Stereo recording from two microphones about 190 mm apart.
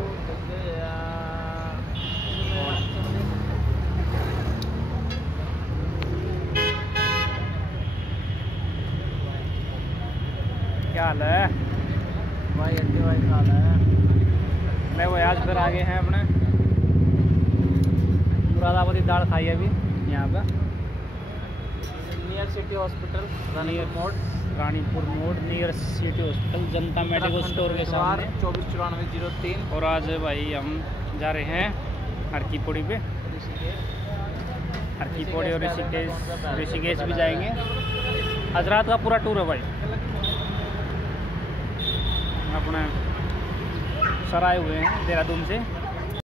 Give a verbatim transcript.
क्या हाल है भाई? अच्छे भाई हाल है। मैं वो आज फिर आगे हैं अपने मुरादाबादी दाल खाई अभी यहाँ पे नियर सिटी हॉस्पिटल नियर मोड़ रानीपुर मोड़ नियर सिटी हॉस्पिटल जनता मेडिकल स्टोर के सामने चौबीस चौरानवे जीरो तीन। और आज भाई हम जा रहे हैं हर की पौड़ी पे, हर की पौड़ी और ऋषिकेश ऋषिकेश भी जाएंगे। आज रात का पूरा टूर है भाई। अपने सर आए हुए हैं देहरादून से।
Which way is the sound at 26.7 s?
40° left (ahead or behind).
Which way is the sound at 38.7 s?
5° left (ahead or behind).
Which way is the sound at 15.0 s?
15° left (ahead or behind).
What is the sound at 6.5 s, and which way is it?
Vehicle, 55° right (ahead or behind).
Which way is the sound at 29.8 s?
Centre (ahead or behind).